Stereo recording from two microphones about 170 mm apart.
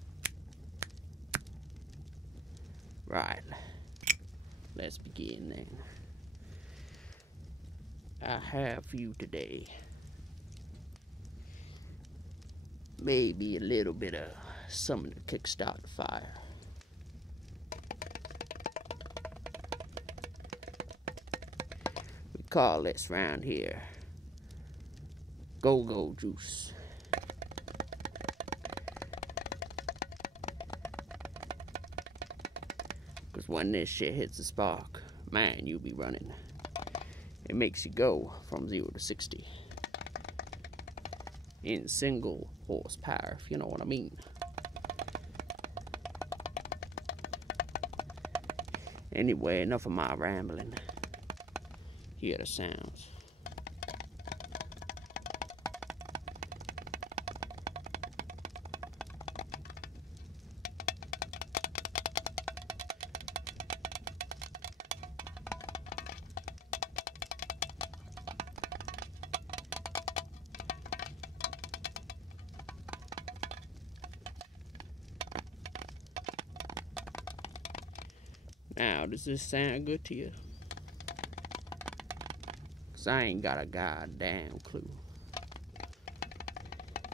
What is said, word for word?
Right. Let's begin then. I have for you today maybe a little bit of something to kickstart the fire. We call this round here go-go juice. Because when this shit hits the spark, man, you'll be running. It makes you go from zero to sixty in single horsepower, if you know what I mean. Anyway, enough of my rambling. Hear the sounds. Now, does this sound good to you? Cause I ain't got a goddamn clue.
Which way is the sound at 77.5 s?
45° left (ahead or behind).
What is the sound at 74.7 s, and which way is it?
Crack, 30° right (ahead or behind).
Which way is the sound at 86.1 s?
65° left (ahead or behind).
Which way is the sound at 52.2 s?
40° left (ahead or behind).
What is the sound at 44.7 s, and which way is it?
Music, 55° right (ahead or behind).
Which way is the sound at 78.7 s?
45° left (ahead or behind).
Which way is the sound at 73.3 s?
40° right (ahead or behind).